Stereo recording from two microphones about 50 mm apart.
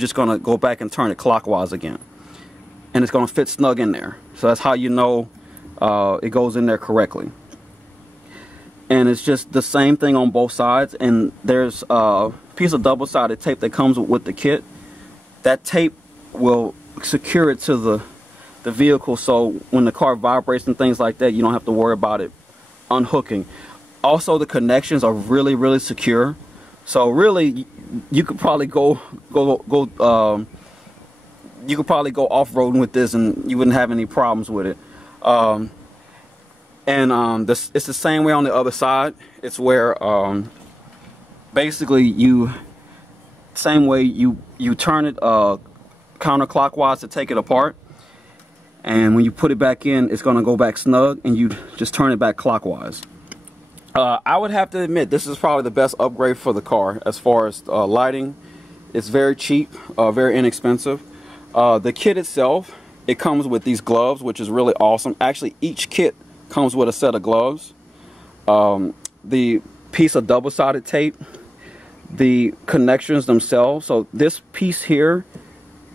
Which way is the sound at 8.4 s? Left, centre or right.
Right.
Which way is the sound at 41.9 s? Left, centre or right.
Right.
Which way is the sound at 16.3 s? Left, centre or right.
Right.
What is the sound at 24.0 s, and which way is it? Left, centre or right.
Speech, centre.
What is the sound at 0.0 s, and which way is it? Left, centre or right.
Speech, centre.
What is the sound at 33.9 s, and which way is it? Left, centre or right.
Speech, centre.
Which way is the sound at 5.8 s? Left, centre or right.
Right.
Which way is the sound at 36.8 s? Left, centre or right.
Centre.